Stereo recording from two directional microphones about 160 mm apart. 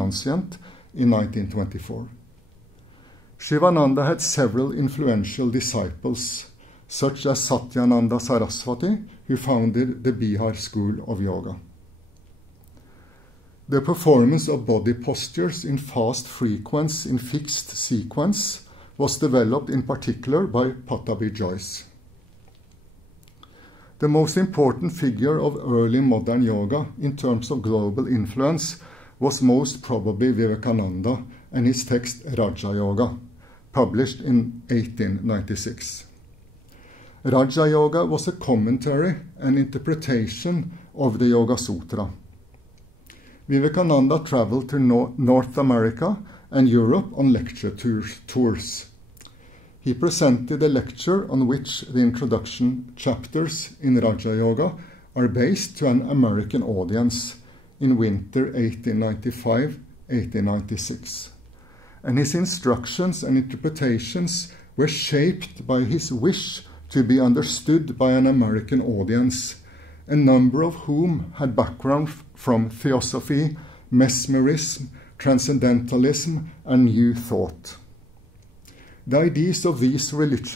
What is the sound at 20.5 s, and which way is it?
A man's voice, 45° left (ahead or behind).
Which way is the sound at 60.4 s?
55° left (ahead or behind).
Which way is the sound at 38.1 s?
45° left (ahead or behind).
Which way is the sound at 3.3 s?
15° left (ahead or behind).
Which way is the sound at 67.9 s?
50° left (ahead or behind).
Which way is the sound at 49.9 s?
45° left (ahead or behind).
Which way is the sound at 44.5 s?
20° left (ahead or behind).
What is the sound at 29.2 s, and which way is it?
Speech, 15° left (ahead or behind).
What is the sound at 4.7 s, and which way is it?
Speech, 40° left (ahead or behind).